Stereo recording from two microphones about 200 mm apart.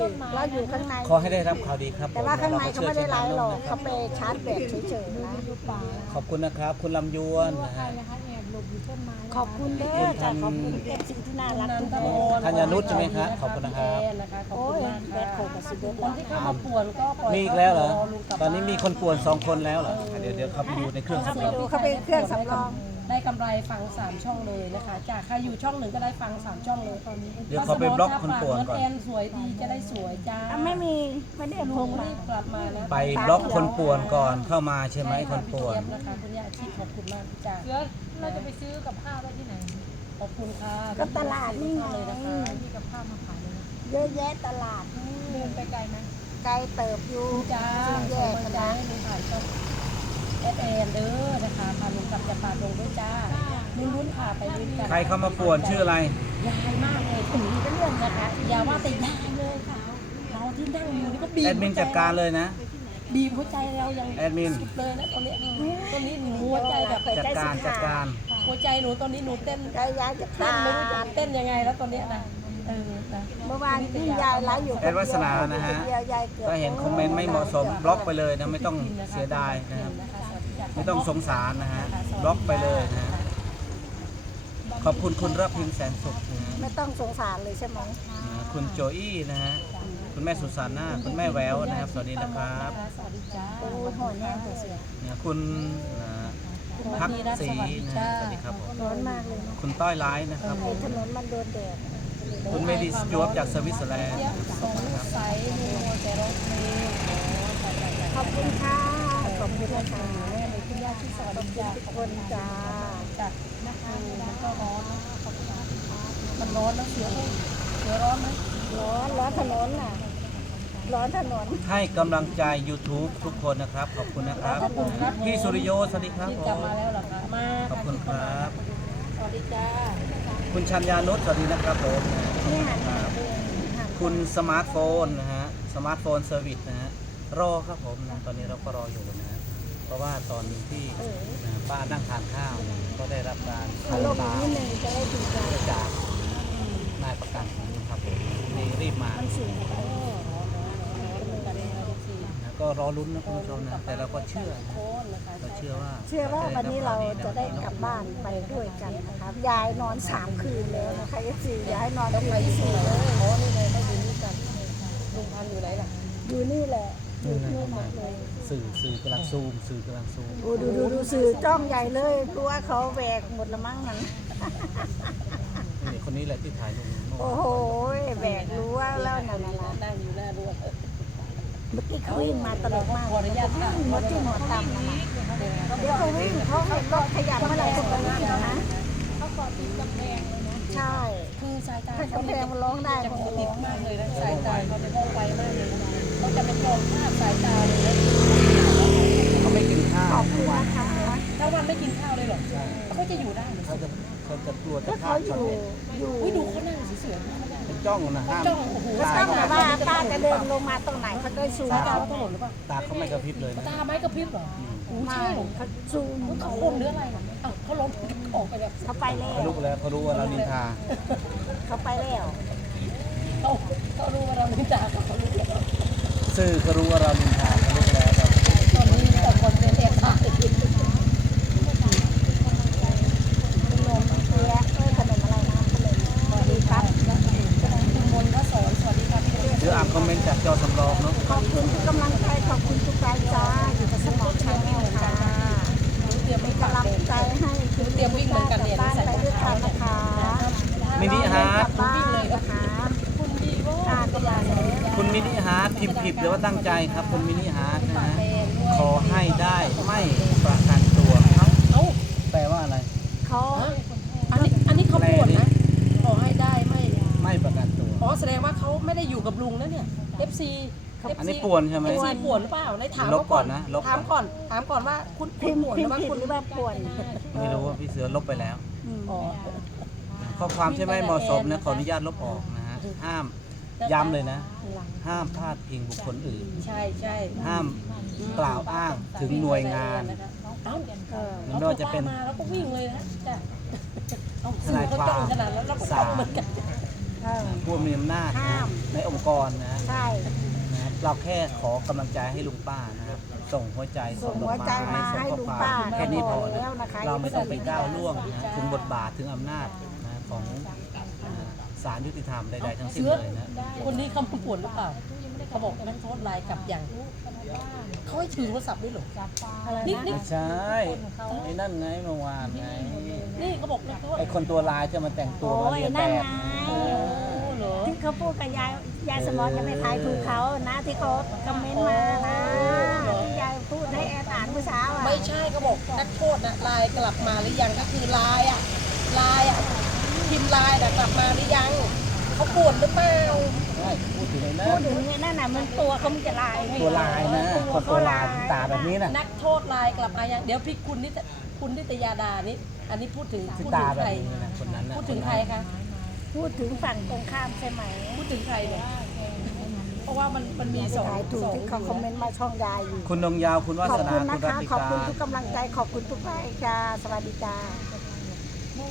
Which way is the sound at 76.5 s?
10° right (ahead or behind).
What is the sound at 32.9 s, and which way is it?
Speech, 10° right (ahead or behind).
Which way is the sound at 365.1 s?
10° left (ahead or behind).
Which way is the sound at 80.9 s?
10° right (ahead or behind).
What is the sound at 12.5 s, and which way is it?
Speech, 20° right (ahead or behind).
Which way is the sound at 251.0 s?
5° right (ahead or behind).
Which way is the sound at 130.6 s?
10° right (ahead or behind).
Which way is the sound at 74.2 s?
15° left (ahead or behind).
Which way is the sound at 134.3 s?
10° right (ahead or behind).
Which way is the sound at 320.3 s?
10° right (ahead or behind).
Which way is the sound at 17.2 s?
15° right (ahead or behind).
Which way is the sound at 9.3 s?
30° left (ahead or behind).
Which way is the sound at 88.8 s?
5° right (ahead or behind).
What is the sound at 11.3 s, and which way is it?
Speech, 30° left (ahead or behind).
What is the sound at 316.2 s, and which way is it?
Speech, 25° right (ahead or behind).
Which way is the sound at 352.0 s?
25° right (ahead or behind).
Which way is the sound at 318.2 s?
20° right (ahead or behind).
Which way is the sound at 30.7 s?
10° left (ahead or behind).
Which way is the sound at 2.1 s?
15° left (ahead or behind).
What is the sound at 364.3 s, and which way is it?
Speech, 10° left (ahead or behind).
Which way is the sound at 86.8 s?
15° left (ahead or behind).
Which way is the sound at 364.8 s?
10° right (ahead or behind).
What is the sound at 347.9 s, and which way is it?
Speech, 10° left (ahead or behind).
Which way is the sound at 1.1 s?
15° right (ahead or behind).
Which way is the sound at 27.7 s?
10° right (ahead or behind).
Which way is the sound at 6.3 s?
15° right (ahead or behind).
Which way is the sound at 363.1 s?
10° right (ahead or behind).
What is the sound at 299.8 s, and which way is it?
Vehicle, 10° left (ahead or behind).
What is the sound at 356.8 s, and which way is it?
Speech, 10° left (ahead or behind).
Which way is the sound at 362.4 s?
15° left (ahead or behind).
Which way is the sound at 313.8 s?
25° right (ahead or behind).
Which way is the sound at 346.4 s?
5° left (ahead or behind).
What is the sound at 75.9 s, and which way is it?
Speech, 15° left (ahead or behind).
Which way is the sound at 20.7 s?
5° left (ahead or behind).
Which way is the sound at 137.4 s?
10° right (ahead or behind).